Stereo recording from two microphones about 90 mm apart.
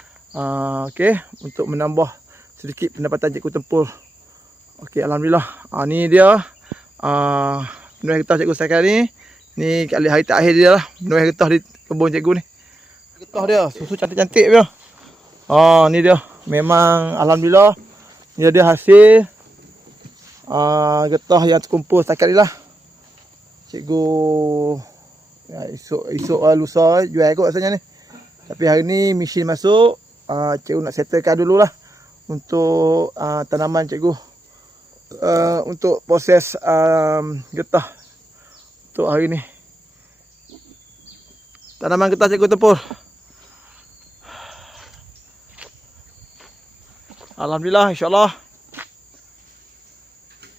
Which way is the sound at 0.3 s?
15° right (ahead or behind).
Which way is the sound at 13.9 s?
15° right (ahead or behind).